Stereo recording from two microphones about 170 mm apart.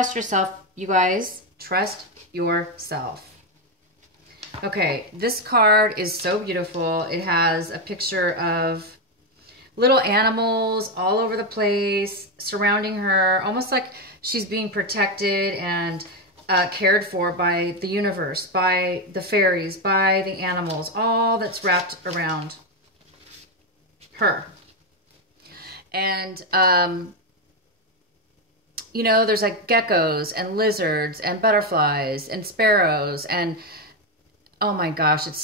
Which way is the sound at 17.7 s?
65° right (ahead or behind).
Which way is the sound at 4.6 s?
70° right (ahead or behind).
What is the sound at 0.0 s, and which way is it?
A woman's voice, 45° right (ahead or behind).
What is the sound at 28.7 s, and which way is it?
Speech, 65° right (ahead or behind).